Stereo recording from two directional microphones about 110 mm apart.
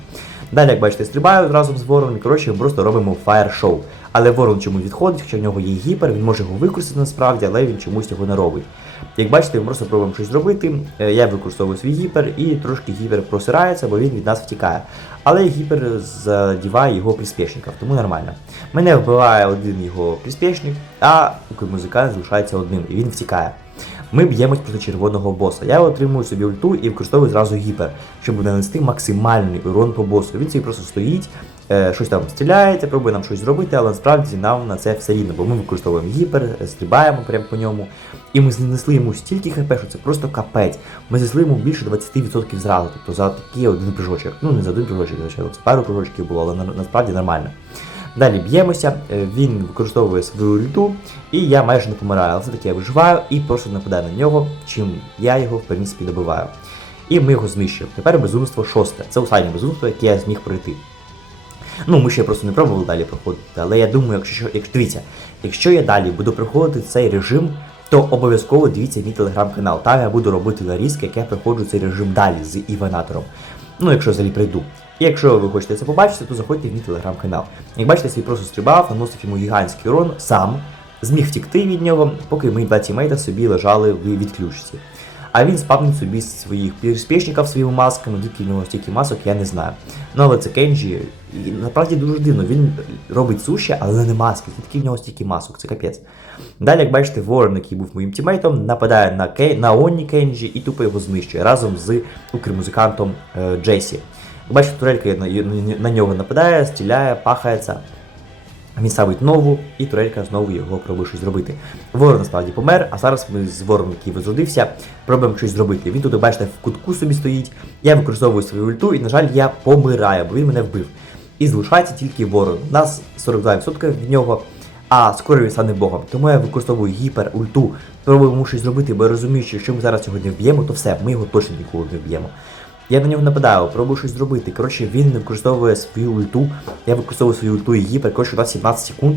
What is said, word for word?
Далі, як бачите, стрибаю разом з вороном і, коротше, просто робимо фаєр-шоу. Але ворон чомусь відходить, хоча в нього є гіпер, він може його використати насправді, але він чомусь його не робить. Як бачите, ми просто пробуємо щось зробити, я використовую свій гіпер і трошки гіпер просирається, бо він від нас втікає. Але гіпер задіває його приспішників, тому нормально. Мене вбиває один його приспішник, а музикант залишається одним, і він втікає. Ми б'ємось проти червоного боса. Я отримую собі ульту і використовую зразу гіпер, щоб нанести максимальний урон по босу. Він собі просто стоїть, е, щось там стріляється, пробує нам щось зробити, але насправді нам на це все рівно, бо ми використовуємо гіпер, стрибаємо прямо по ньому. І ми знесли йому стільки хп, що це просто капець. Ми знесли йому більше двадцять відсотків зразу, тобто за такий один прыжочок. Ну не за один прыжочок, звичайно, це пару прыжочків було, але насправді нормально. Далі б'ємося, він використовує свою ульту, і я майже не помираю, але все-таки я виживаю і просто нападаю на нього, чим я його в принципі добиваю. І ми його знищуємо. Тепер безумство шосте, це останнє безумство, яке я зміг пройти. Ну, ми ще просто не пробували далі проходити, але я думаю, якщо, якщо дивіться, якщо я далі буду проходити цей режим, то обов'язково дивіться мій телеграм-канал, там я буду робити нарізки, як я проходжу цей режим далі з Іванатором. Ну, якщо взагалі прийду. І якщо ви хочете це побачити, то заходьте в мій телеграм-канал. Як бачите, я просто стрибав, наносив йому гігантський урон сам, зміг втікти від нього, поки ми два тімейта собі лежали в відключці. А він спавнив собі своїх приспішників своїми масками, звідки в нього стільки масок, я не знаю. Ну але це Кенджі, і насправді дуже дивно, він робить суші, але не маски, звідки в нього стільки масок, це капець. Далі, як бачите, ворон, який був моїм тімейтом, нападає на, Кей... на Онні Кенджі і тупо його знищує, разом з укрмузикантом е, Джесі. Бачите, турелька на, на нього нападає, стріляє, пахається. Він ставить нову, і турелька знову його пробує щось зробити. Ворон насправді помер, а зараз ми з вороном, який возродився, пробуємо щось зробити. Він тут, бачите, в кутку собі стоїть. Я використовую свою ульту, і, на жаль, я помираю, бо він мене вбив. І залишається тільки ворон. У нас сорок два відсотки від нього, а скоро він стане богом. Тому я використовую гіпер, ульту, пробую йому щось зробити, бо я розумію, що якщо ми зараз його не вб'ємо, то все, ми його точно ніколи не вб'ємо. Я на нього нападаю, пробую щось зробити. Коротше, він не використовує свою ульту. Я використовую свою ульту і гіпер. Коротше, у нас сімнадцять секунд.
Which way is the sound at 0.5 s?
30° right (ahead or behind).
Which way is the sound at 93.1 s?
25° right (ahead or behind).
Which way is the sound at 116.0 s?
25° right (ahead or behind).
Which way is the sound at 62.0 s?
25° right (ahead or behind).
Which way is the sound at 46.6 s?
25° right (ahead or behind).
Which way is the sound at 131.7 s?
Centre (ahead or behind).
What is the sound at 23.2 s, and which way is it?
Speech, 30° right (ahead or behind).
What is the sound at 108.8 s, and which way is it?
Speech, 30° right (ahead or behind).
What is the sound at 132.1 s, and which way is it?
Speech, 30° right (ahead or behind).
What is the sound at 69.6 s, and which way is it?
Speech, 30° right (ahead or behind).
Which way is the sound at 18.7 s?
25° right (ahead or behind).